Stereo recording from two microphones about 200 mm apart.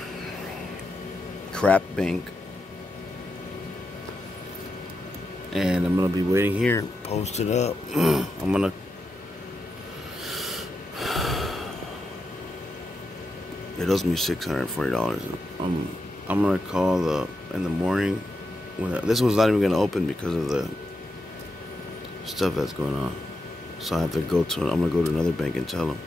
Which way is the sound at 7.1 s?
35° left (ahead or behind).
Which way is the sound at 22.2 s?
Centre (ahead or behind).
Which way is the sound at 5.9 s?
15° right (ahead or behind).